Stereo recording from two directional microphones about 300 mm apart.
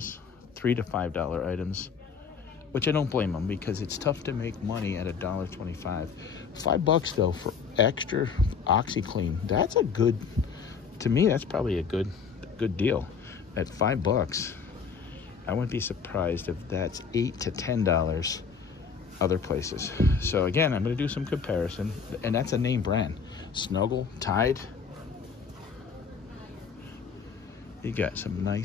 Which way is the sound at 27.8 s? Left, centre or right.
Centre.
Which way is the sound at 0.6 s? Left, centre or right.
Centre.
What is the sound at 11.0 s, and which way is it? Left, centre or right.
Speech, centre.